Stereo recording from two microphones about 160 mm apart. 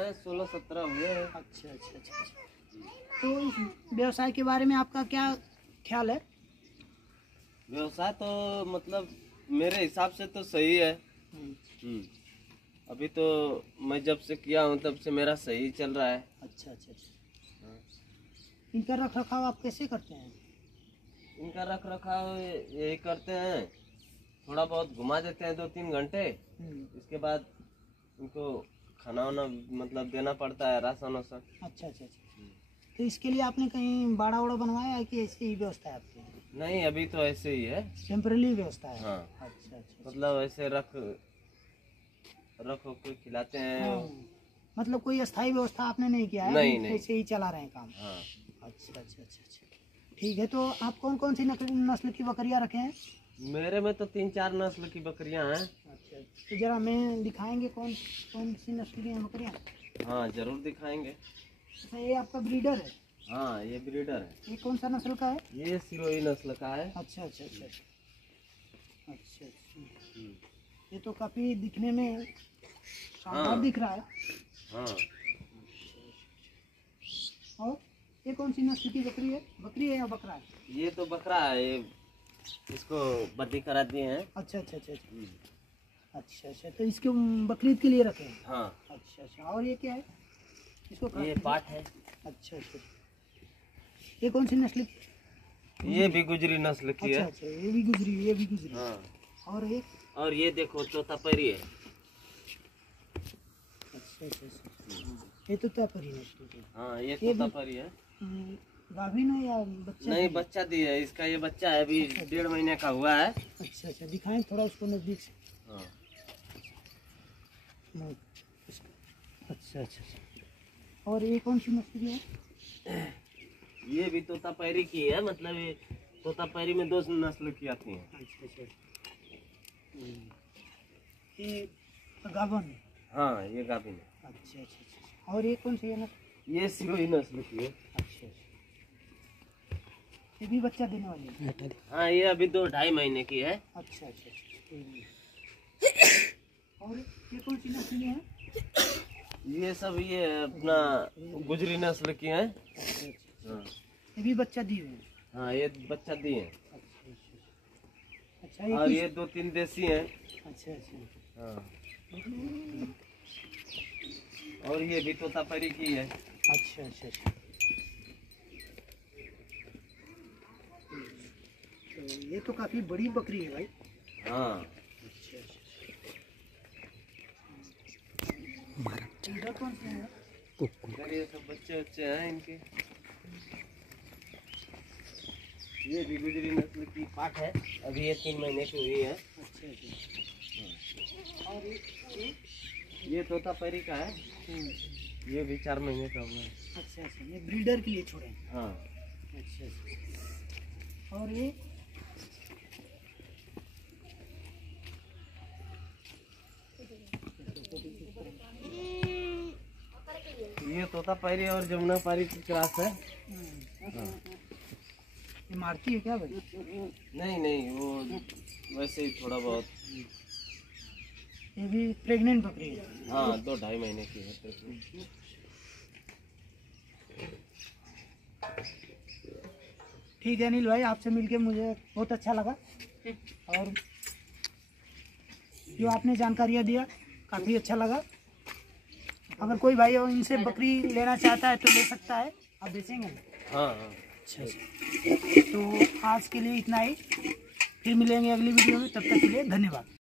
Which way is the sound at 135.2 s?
25° left (ahead or behind).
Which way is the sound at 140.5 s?
25° left (ahead or behind).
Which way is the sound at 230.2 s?
10° right (ahead or behind).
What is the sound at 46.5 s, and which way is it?
Speech, centre (ahead or behind).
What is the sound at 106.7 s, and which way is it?
Speech, 5° left (ahead or behind).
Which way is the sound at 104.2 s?
50° left (ahead or behind).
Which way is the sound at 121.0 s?
20° left (ahead or behind).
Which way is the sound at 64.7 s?
20° left (ahead or behind).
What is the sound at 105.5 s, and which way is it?
Speech, 45° left (ahead or behind).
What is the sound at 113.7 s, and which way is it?
Speech, 50° left (ahead or behind).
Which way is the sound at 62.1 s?
15° left (ahead or behind).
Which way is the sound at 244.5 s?
60° right (ahead or behind).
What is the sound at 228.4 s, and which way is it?
Music, 65° left (ahead or behind).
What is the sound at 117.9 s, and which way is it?
Speech, 50° left (ahead or behind).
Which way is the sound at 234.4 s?
25° left (ahead or behind).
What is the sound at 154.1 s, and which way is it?
Speech, 5° left (ahead or behind).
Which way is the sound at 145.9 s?
55° left (ahead or behind).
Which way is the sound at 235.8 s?
5° right (ahead or behind).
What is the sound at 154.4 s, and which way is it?
Speech, 15° left (ahead or behind).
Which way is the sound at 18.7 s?
30° left (ahead or behind).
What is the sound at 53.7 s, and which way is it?
Speech, 5° right (ahead or behind).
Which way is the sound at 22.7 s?
5° left (ahead or behind).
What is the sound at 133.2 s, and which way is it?
Speech, 20° right (ahead or behind).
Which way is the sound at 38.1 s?
40° left (ahead or behind).